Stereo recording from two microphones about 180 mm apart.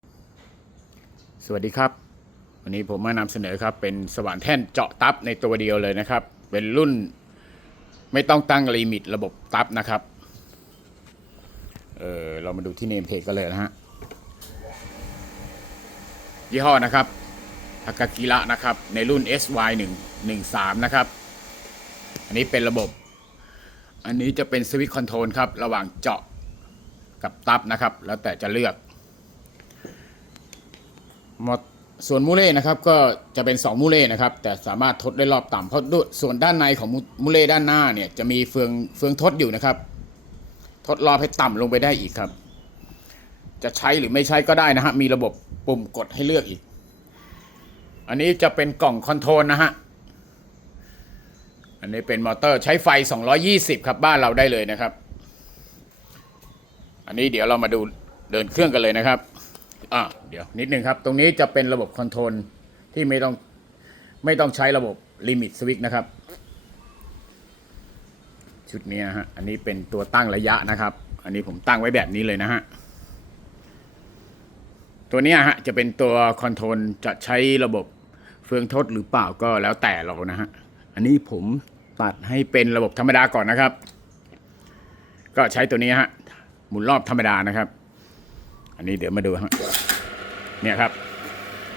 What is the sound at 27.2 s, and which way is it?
Speech, centre (ahead or behind).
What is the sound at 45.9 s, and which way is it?
Speech, 20° left (ahead or behind).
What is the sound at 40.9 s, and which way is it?
Speech, 15° left (ahead or behind).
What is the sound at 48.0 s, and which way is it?
Speech, centre (ahead or behind).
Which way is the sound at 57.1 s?
5° right (ahead or behind).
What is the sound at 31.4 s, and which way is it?
Speech, 10° left (ahead or behind).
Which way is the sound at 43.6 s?
15° left (ahead or behind).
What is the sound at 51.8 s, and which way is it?
Speech, 10° right (ahead or behind).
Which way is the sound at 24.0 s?
Centre (ahead or behind).